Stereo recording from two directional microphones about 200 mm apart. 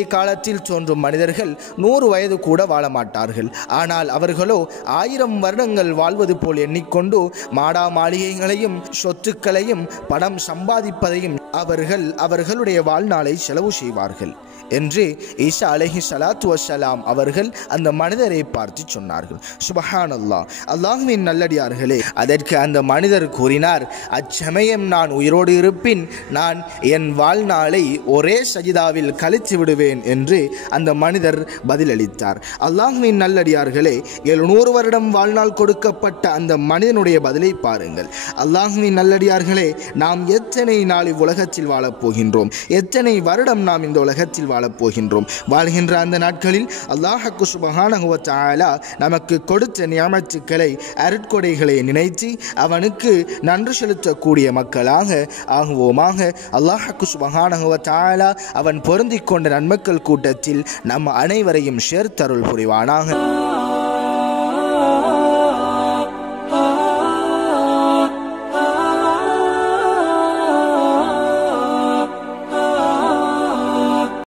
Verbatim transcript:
காலத்தில் தோன்றும் மனிதர்கள் நூறு வயது கூட வாழ மாட்டார்கள். ஆனால் அவர்களோ ஆயிரம் வருடங்கள் வாழ்வது போல் எண்ணிக்கொண்டு மாடா மாளிகைகளையும் சொத்துக்களையும் பணம் சம்பாதிப்பதையும் அவர்கள் அவர்களுடைய வாழ்நாளை செலவு செய்வார்கள் என்று ஈசா அலைஹி ஸலாத்து வஸ்ஸலாம் அவர்கள் அந்த மனிதரை பார்த்து சொன்னார்கள். சுப்ஹானல்லாஹ். அல்லாஹ்வின் நல்லடியார்களே, அதற்கு அந்த மனிதர் கூறினார், அச்சமயம் நான் உயிரோடு இருப்பின் நான் என் வாழ்நாளை ஒரே சஜிதாவில் கழித்து விடுவேன் என்று அந்த மனிதர் பதிலளித்தார். அல்லாஹ்வின் நல்லடியார்களே, எழுநூறு வருடம் வாழ்நாள் கொடுக்கப்பட்ட அந்த மனிதனுடைய பதிலை பாருங்கள். அல்லாஹ்வின் நல்லடியார்களே, நாம் எத்தனை நாள் உலகத்தில் வாழப் போகின்றோம்? எத்தனை வருடம் நாம் இந்த உலகத்தில் வாழ போகின்றோம்? வாழ்கின்ற அந்த நாட்களில் அல்லாஹ் சுப்ஹானஹு வ தஆலா நமக்கு கொடுத்த நியமத்துக்களை, அருட்கொடைகளை நினைத்து அவனுக்கு நன்றி செலுத்தக்கூடிய மக்களாக ஆகுவோமாக. அல்லாஹ் சுப்ஹானஹு வ தஆலா அவன் பொருந்திக் கொண்ட நன்மக்கள் கூட்டத்தில் நம் அனைவரையும் சேர்த்தருள் புரிவானாக.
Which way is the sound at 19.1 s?
55° left (ahead or behind).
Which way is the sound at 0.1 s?
50° left (ahead or behind).